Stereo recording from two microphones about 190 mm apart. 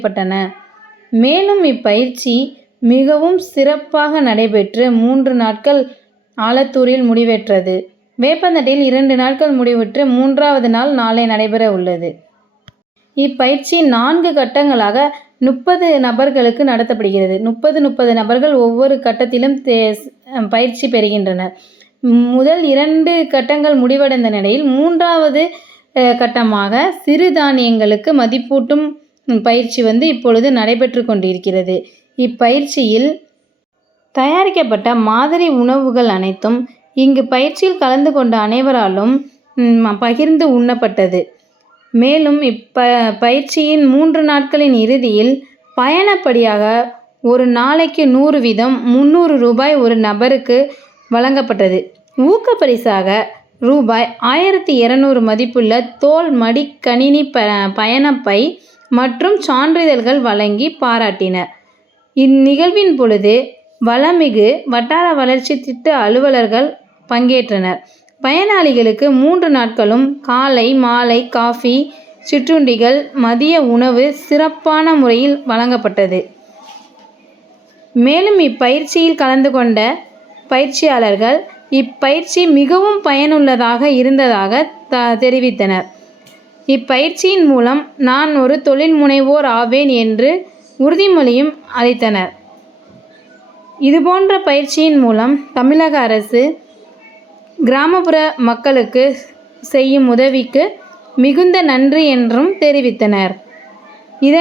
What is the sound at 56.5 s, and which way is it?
A woman's voice, 60° right (ahead or behind).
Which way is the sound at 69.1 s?
Centre (ahead or behind).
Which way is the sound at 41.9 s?
10° right (ahead or behind).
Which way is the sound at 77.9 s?
5° right (ahead or behind).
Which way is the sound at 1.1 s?
10° right (ahead or behind).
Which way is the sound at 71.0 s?
55° right (ahead or behind).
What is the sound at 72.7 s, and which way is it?
A woman's voice, 5° right (ahead or behind).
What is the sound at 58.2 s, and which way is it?
A woman's voice, 60° right (ahead or behind).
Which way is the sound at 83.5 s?
5° right (ahead or behind).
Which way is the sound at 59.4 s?
Centre (ahead or behind).